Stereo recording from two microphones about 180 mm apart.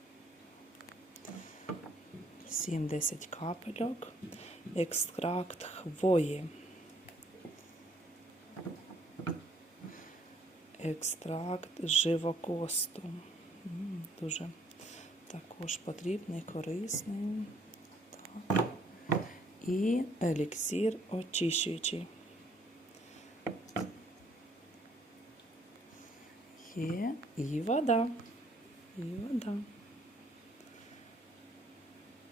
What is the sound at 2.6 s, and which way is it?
Speech, 45° left (ahead or behind).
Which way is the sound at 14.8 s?
40° left (ahead or behind).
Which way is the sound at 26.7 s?
50° left (ahead or behind).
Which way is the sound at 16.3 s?
45° left (ahead or behind).